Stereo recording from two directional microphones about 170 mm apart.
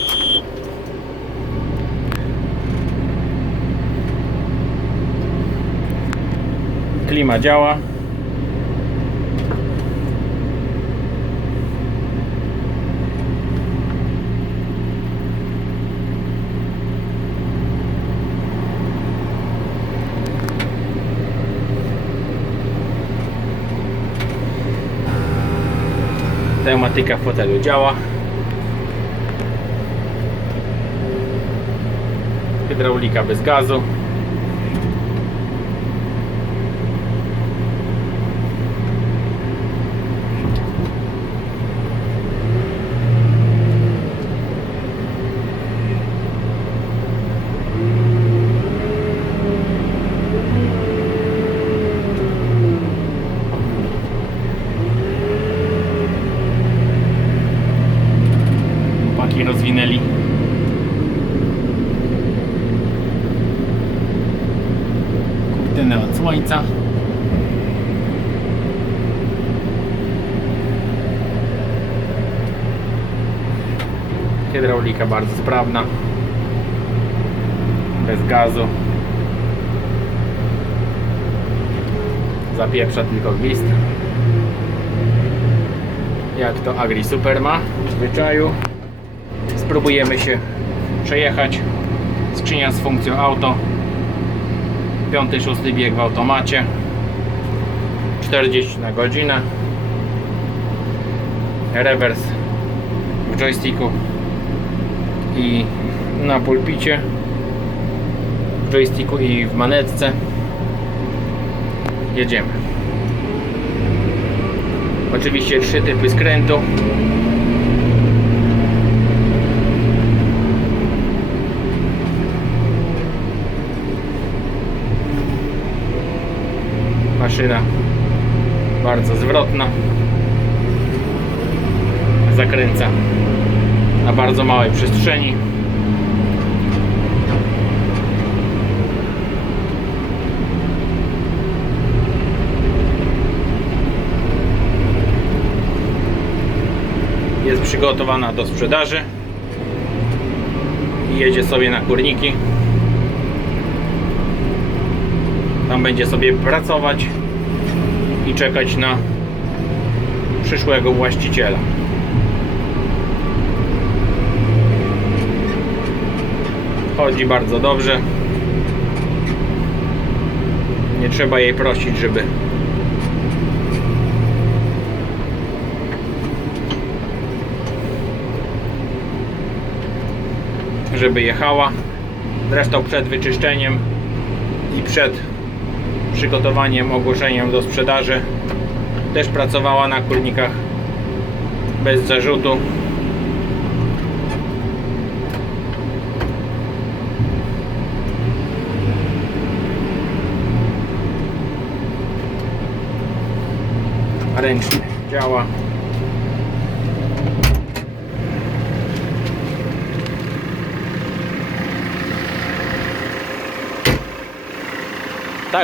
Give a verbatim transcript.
Klima działa. Pneumatyka w fotelu działa. Hydraulika bez gazu. Rozwinęli kurtynę od słońca. Hydraulika bardzo sprawna, bez gazu. Zapieprza tylko gwizd, jak to Agri Super ma w zwyczaju. Spróbujemy się przejechać. Skrzynia z funkcją auto, piąty, szósty bieg w automacie, czterdzieści na godzinę, rewers w joysticku i na pulpicie, w joysticku i w manetce. Jedziemy. Oczywiście trzy typy skrętu. Maszyna bardzo zwrotna, zakręca na bardzo małej przestrzeni. Jest przygotowana do sprzedaży i jedzie sobie na Kurniki. Tam będzie sobie pracować i czekać na przyszłego właściciela. Chodzi bardzo dobrze. Nie trzeba jej prosić, żeby żeby jechała. Zresztą przed wyczyszczeniem i przed przygotowaniem, ogłoszeniem do sprzedaży też pracowała na Kurnikach bez zarzutu. Ręczny działa.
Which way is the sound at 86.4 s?
Centre (ahead or behind).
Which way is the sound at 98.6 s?
15° right (ahead or behind).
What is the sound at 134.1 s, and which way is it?
Speech, 5° left (ahead or behind).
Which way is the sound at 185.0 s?
15° left (ahead or behind).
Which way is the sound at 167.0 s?
5° left (ahead or behind).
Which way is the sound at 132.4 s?
Centre (ahead or behind).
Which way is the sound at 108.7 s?
5° right (ahead or behind).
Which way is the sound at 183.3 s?
10° right (ahead or behind).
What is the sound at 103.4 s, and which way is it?
Speech, 5° right (ahead or behind).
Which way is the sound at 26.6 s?
10° left (ahead or behind).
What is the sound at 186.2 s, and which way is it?
Speech, 10° left (ahead or behind).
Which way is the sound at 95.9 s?
Centre (ahead or behind).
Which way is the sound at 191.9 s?
5° left (ahead or behind).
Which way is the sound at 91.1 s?
Centre (ahead or behind).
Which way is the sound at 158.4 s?
5° left (ahead or behind).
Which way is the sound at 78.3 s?
10° right (ahead or behind).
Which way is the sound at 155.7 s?
Centre (ahead or behind).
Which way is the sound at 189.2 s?
Centre (ahead or behind).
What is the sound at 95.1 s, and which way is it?
Speech, 5° right (ahead or behind).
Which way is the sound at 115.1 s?
10° left (ahead or behind).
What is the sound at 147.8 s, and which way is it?
Speech, centre (ahead or behind).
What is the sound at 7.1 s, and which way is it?
Speech, 10° right (ahead or behind).